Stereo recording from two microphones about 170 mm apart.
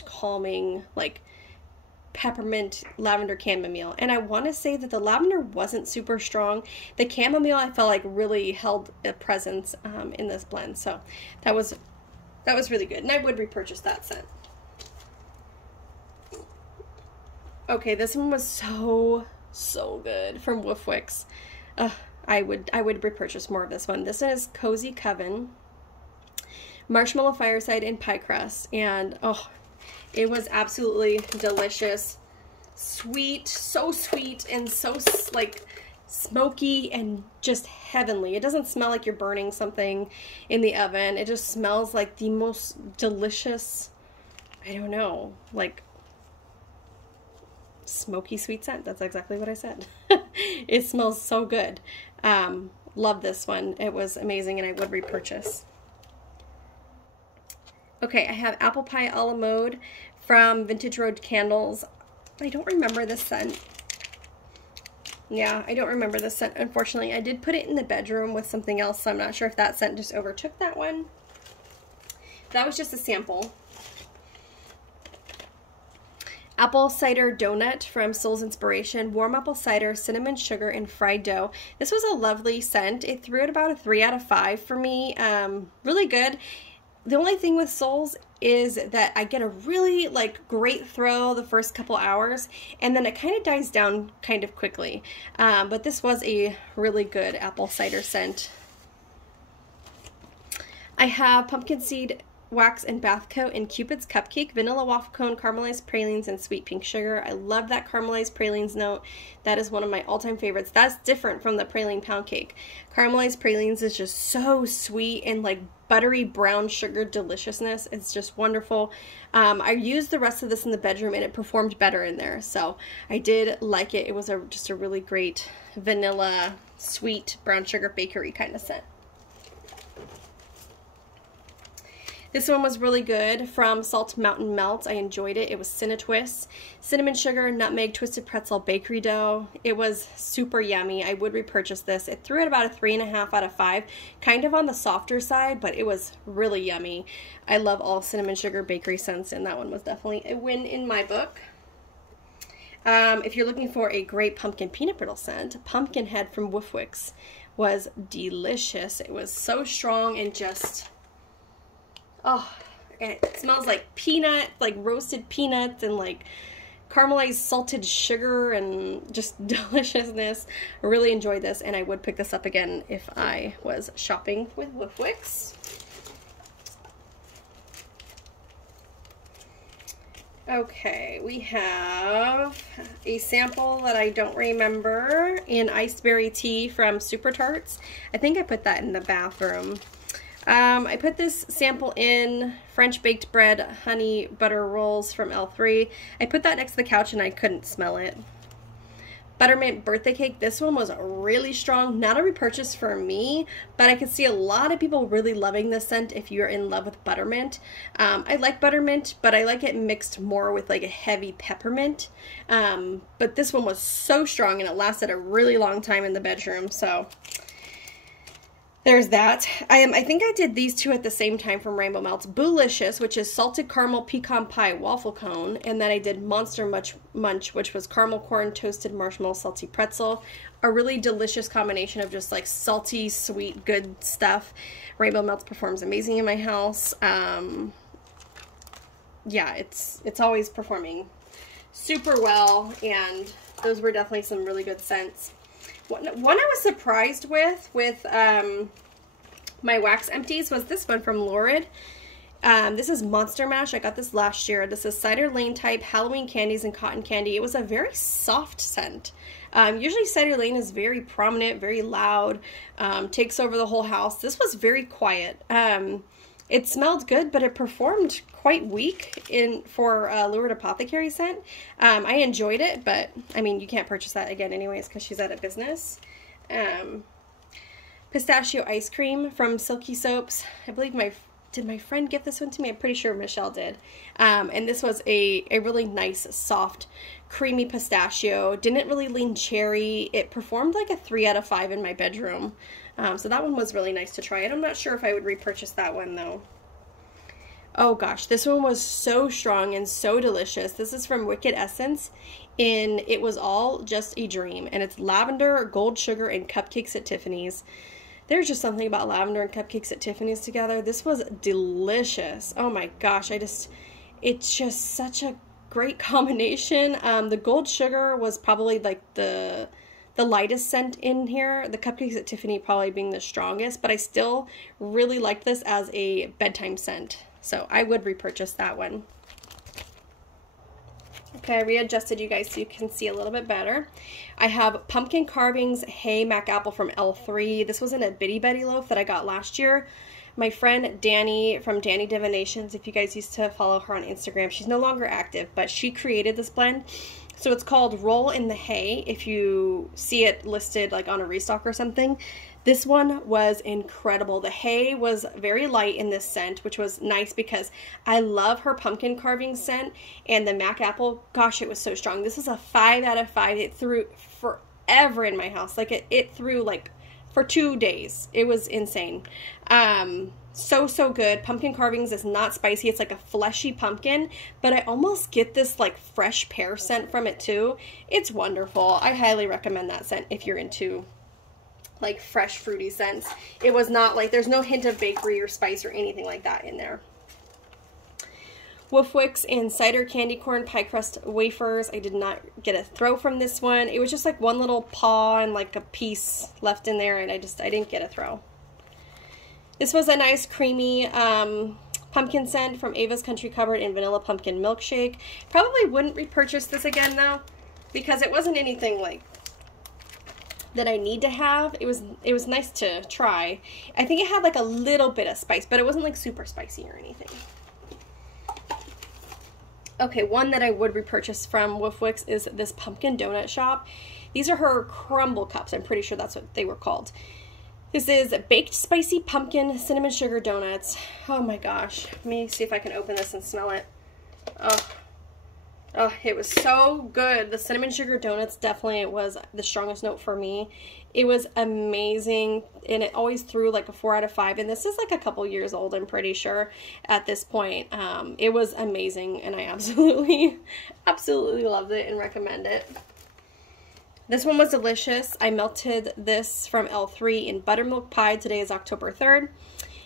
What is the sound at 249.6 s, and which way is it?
A woman's voice, 70° left (ahead or behind).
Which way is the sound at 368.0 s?
45° left (ahead or behind).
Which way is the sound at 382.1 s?
60° left (ahead or behind).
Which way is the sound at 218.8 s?
65° left (ahead or behind).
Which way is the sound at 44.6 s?
45° left (ahead or behind).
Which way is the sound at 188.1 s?
55° left (ahead or behind).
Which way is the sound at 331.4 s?
40° left (ahead or behind).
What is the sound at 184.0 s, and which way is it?
Speech, 60° left (ahead or behind).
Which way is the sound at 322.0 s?
40° left (ahead or behind).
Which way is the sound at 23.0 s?
45° left (ahead or behind).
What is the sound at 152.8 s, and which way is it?
Speech, 65° left (ahead or behind).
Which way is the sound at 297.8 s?
45° left (ahead or behind).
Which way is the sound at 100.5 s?
50° left (ahead or behind).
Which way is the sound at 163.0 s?
55° left (ahead or behind).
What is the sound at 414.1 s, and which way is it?
A woman's voice, 40° left (ahead or behind).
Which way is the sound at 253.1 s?
45° left (ahead or behind).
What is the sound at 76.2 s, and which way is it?
Speech, 45° left (ahead or behind).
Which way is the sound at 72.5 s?
70° left (ahead or behind).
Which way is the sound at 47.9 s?
40° left (ahead or behind).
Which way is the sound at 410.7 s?
35° left (ahead or behind).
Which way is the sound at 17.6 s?
60° left (ahead or behind).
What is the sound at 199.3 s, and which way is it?
Speech, 45° left (ahead or behind).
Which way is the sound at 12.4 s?
55° left (ahead or behind).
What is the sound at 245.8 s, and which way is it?
Speech, 60° left (ahead or behind).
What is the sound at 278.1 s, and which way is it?
Speech, 50° left (ahead or behind).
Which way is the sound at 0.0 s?
40° left (ahead or behind).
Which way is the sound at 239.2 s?
55° left (ahead or behind).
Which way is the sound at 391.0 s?
35° left (ahead or behind).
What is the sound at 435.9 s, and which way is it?
Speech, 55° left (ahead or behind).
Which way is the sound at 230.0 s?
45° left (ahead or behind).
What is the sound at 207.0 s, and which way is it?
Speech, 50° left (ahead or behind).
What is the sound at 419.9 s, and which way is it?
A woman's voice, 60° left (ahead or behind).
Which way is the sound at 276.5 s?
60° left (ahead or behind).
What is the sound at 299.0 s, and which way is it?
A woman's voice, 40° left (ahead or behind).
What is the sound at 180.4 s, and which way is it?
Speech, 65° left (ahead or behind).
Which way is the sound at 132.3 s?
55° left (ahead or behind).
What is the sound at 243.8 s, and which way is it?
Speech, 65° left (ahead or behind).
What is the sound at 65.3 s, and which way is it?
Speech, 65° left (ahead or behind).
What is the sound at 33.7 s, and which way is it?
Speech, 55° left (ahead or behind).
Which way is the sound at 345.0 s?
45° left (ahead or behind).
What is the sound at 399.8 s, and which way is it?
A woman's voice, 35° left (ahead or behind).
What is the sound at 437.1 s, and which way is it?
Speech, 50° left (ahead or behind).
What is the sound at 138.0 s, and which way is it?
Speech, 45° left (ahead or behind).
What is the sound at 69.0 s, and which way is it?
Speech, 65° left (ahead or behind).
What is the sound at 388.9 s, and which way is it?
Speech, 35° left (ahead or behind).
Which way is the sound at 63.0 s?
65° left (ahead or behind).